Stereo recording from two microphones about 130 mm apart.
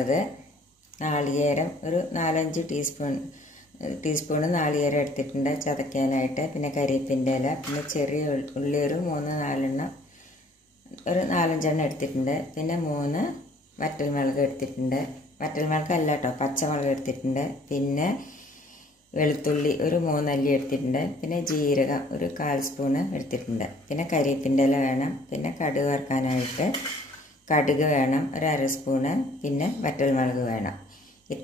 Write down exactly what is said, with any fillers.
അത് നാളികേരം ഒരു നാലഞ്ച് ടീസ്പൂൺ ടീസ്പൂണ് നാളികേരം എടുത്തിട്ടുണ്ട് ചതയ്ക്കാനായിട്ട്. പിന്നെ കരിവേപ്പിൻ്റെ ഇല, പിന്നെ ചെറിയ ഉള്ളി ഒരു മൂന്ന് നാലെണ്ണം ഒരു നാലഞ്ചെണ്ണം എടുത്തിട്ടുണ്ട്. പിന്നെ മൂന്ന് വറ്റൽമുളക് എടുത്തിട്ടുണ്ട്. വറ്റൽമുളക് അല്ല കേട്ടോ, പച്ചമുളക് എടുത്തിട്ടുണ്ട്. പിന്നെ വെളുത്തുള്ളി ഒരു മൂന്നല്ലി എടുത്തിട്ടുണ്ട്. പിന്നെ ജീരകം ഒരു കാൽ സ്പൂണ് എടുത്തിട്ടുണ്ട്. പിന്നെ കരിവേപ്പിൻ്റെ ഇല വേണം. പിന്നെ കടുക് വറുക്കാനായിട്ട് കടുക് വേണം ഒരു അര സ്പൂണ്. പിന്നെ വറ്റൽമുളക് വേണം.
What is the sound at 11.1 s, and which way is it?
Speech, 75° left (ahead or behind).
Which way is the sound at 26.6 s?
60° left (ahead or behind).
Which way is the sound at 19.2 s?
90° left.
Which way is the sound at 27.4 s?
75° left (ahead or behind).